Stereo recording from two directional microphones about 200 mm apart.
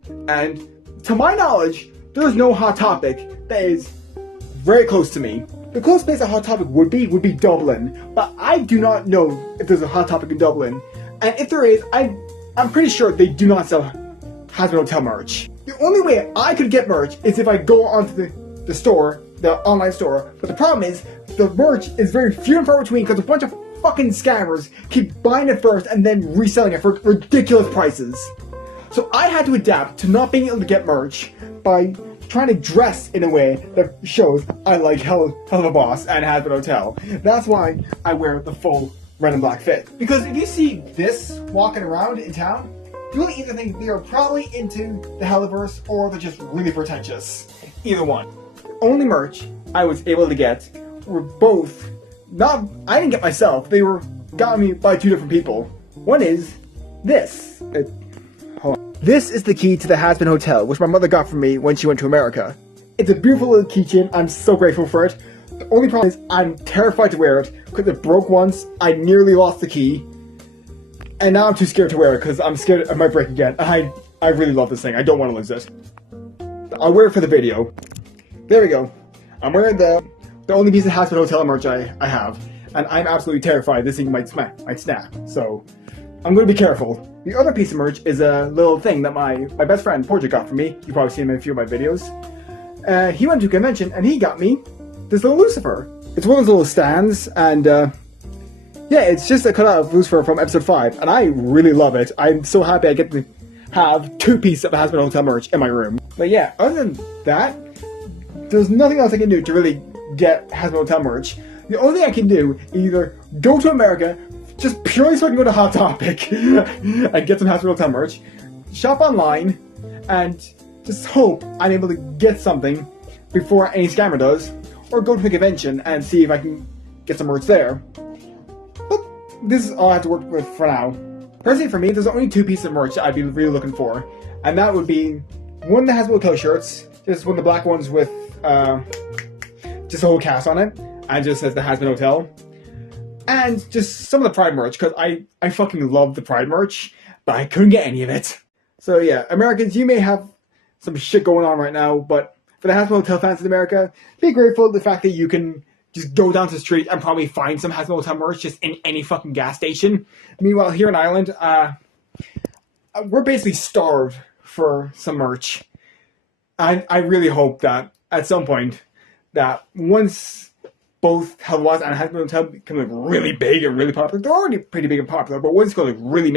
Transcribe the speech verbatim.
And to my knowledge, there is no Hot Topic that is very close to me. The closest place a Hot Topic would be would be Dublin, but I do not know if there's a Hot Topic in Dublin. And if there is, I, I'm pretty sure they do not sell Hazard Hotel merch. The only way I could get merch is if I go onto the, the store, the online store. But the problem is, the merch is very few and far between because a bunch of fucking scammers keep buying it first and then reselling it for ridiculous prices. So I had to adapt to not being able to get merch by trying to dress in a way that shows I like Hell, Hell of a Boss and Hazard Hotel. That's why I wear the full red and black fit. Because if you see this walking around in town, you'll either think they are probably into the Helliverse or they're just really pretentious. Either one. The only merch I was able to get were both, not, I didn't get myself, they were gotten me by two different people. One is this. It, hold on. This is the key to the Hazbin Hotel, which my mother got for me when she went to America. It's a beautiful little keychain, I'm so grateful for it. The only problem is I'm terrified to wear it, because it broke once, I nearly lost the key, and now I'm too scared to wear it, because I'm scared it might break again. I, I really love this thing, I don't want to lose it. I'll wear it for the video. There we go. I'm wearing the the only piece of Hazbin Hotel merch I, I have, and I'm absolutely terrified this thing might smack, might snap, so I'm going to be careful. The other piece of merch is a little thing that my, my best friend Porja got for me. You've probably seen him in a few of my videos. Uh, he went to a convention and he got me this little Lucifer. It's one of those little stands, and uh, yeah, it's just a cutout of Lucifer from episode five, and I really love it. I'm so happy I get to have two pieces of Hazbin Hotel merch in my room. But yeah, other than that, there's nothing else I can do to really get Hazbin Hotel merch. The only thing I can do is either go to America, just purely so I can go to Hot Topic and get some Hazbin Hotel merch, shop online, and just hope I'm able to get something before any scammer does, or go to the convention and see if I can get some merch there. But this is all I have to work with for now. Personally for me, there's only two pieces of merch that I'd be really looking for, and that would be one that has Hotel shirts, just one of the black ones with uh, just a whole cast on it, and just says the Hazbin Hotel. And just some of the Pride merch, because I, I fucking love the Pride merch, but I couldn't get any of it. So yeah, Americans, you may have some shit going on right now, but for the Hazbin Hotel fans in America, be grateful for the fact that you can just go down to the street and probably find some Hazbin Hotel merch just in any fucking gas station. Meanwhile, here in Ireland, uh, we're basically starved for some merch. I, I really hope that at some point, that once both Hell of a Boss and Hazbin Hotel become like really big and really popular, they're already pretty big and popular, but once it's going to like really make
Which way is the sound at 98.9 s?
25° left (ahead or behind).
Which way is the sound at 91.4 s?
25° left (ahead or behind).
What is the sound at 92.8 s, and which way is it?
Speech, 15° left (ahead or behind).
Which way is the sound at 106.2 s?
25° left (ahead or behind).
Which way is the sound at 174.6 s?
20° left (ahead or behind).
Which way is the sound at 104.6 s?
30° left (ahead or behind).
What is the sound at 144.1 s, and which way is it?
Speech, 30° left (ahead or behind).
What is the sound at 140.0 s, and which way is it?
Speech, 40° left (ahead or behind).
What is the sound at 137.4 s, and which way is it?
Speech, 35° left (ahead or behind).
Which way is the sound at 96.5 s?
30° left (ahead or behind).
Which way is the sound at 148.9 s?
20° left (ahead or behind).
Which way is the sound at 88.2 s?
25° left (ahead or behind).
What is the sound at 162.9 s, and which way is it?
Speech, 35° left (ahead or behind).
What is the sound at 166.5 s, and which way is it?
Speech, 25° left (ahead or behind).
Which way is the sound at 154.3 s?
30° left (ahead or behind).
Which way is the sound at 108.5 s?
25° left (ahead or behind).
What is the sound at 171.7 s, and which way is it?
Speech, 30° left (ahead or behind).